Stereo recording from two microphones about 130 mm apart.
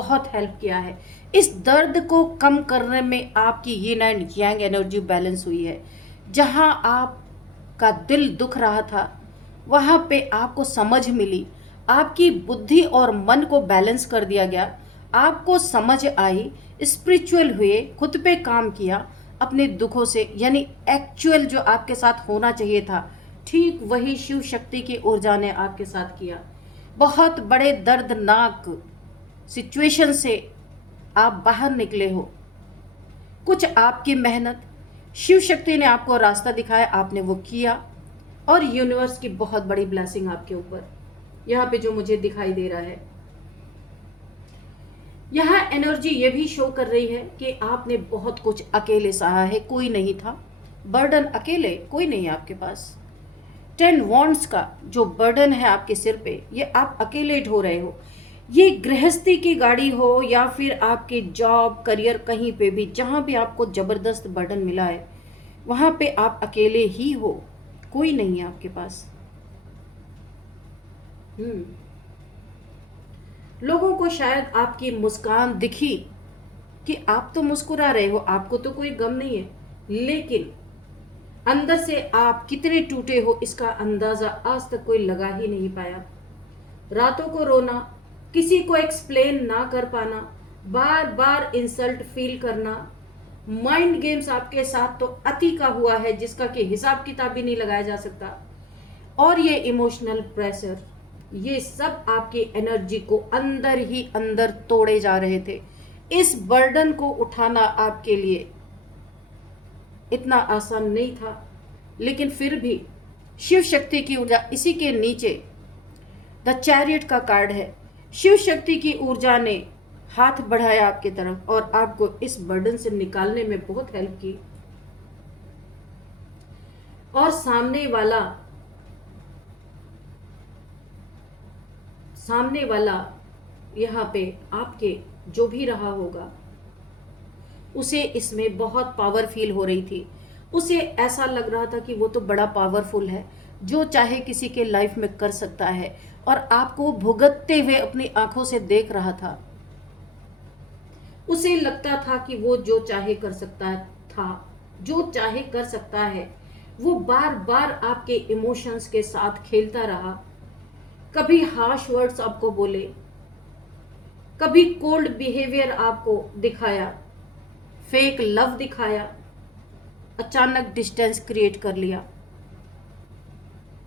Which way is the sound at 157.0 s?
90° left.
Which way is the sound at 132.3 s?
90° left.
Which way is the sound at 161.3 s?
90° left.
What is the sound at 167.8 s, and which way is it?
A woman's voice, 90° left.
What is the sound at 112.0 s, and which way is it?
A woman's voice, 80° left.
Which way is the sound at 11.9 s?
60° left (ahead or behind).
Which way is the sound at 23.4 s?
90° left.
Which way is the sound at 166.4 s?
90° left.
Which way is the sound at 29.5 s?
80° left.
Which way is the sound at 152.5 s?
90° left.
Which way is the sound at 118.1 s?
90° left.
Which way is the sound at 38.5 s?
90° left.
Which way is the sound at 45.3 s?
90° left.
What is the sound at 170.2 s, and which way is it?
A woman's voice, 90° left.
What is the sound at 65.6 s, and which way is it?
A woman's voice, 60° left (ahead or behind).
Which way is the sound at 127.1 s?
90° left.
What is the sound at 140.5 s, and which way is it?
A woman's voice, 90° left.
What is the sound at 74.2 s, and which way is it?
A woman's voice, 90° left.